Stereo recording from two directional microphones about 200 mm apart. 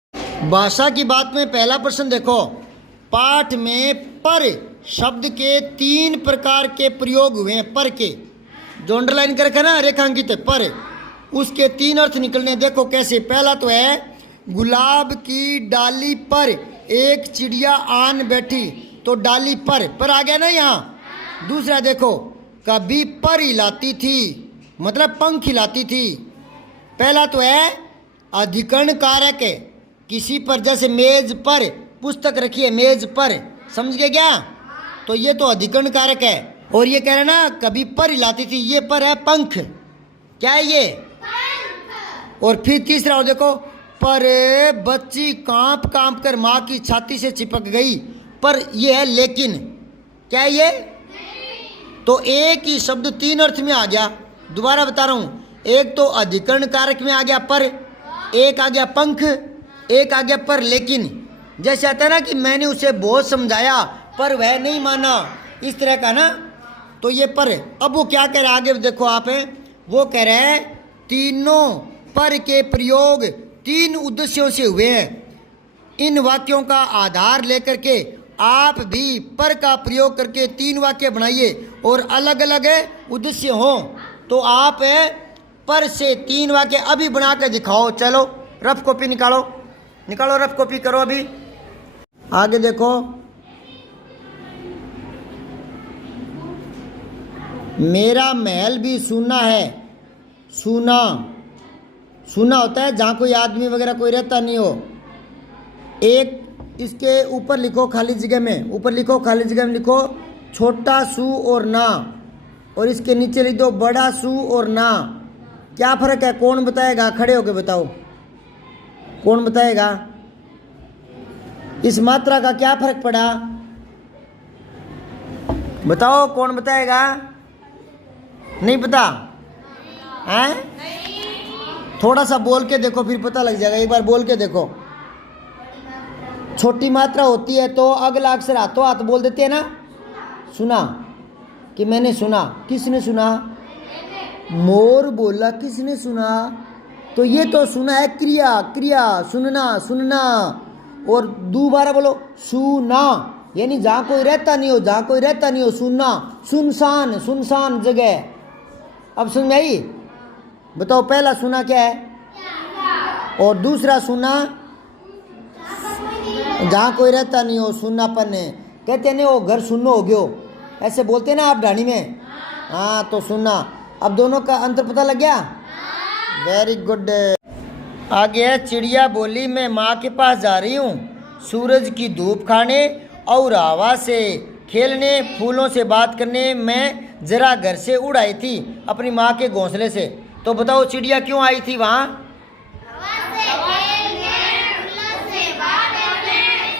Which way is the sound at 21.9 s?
50° right (ahead or behind).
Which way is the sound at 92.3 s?
15° left (ahead or behind).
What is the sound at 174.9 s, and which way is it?
Speech, 20° left (ahead or behind).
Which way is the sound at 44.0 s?
45° right (ahead or behind).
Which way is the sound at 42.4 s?
45° right (ahead or behind).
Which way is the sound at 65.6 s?
35° right (ahead or behind).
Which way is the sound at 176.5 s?
15° left (ahead or behind).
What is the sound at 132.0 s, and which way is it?
A woman's voice, 20° left (ahead or behind).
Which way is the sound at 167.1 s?
25° right (ahead or behind).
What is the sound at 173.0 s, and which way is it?
A man's voice, 15° left (ahead or behind).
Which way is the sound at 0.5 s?
25° right (ahead or behind).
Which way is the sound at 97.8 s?
20° left (ahead or behind).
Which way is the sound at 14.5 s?
45° right (ahead or behind).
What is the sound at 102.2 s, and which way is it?
A man's voice, 20° left (ahead or behind).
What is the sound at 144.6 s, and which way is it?
A woman's voice, 15° left (ahead or behind).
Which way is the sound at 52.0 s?
30° right (ahead or behind).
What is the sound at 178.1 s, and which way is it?
A man's voice, 5° left (ahead or behind).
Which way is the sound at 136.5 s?
15° left (ahead or behind).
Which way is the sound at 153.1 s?
20° left (ahead or behind).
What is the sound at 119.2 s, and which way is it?
Speech, 10° left (ahead or behind).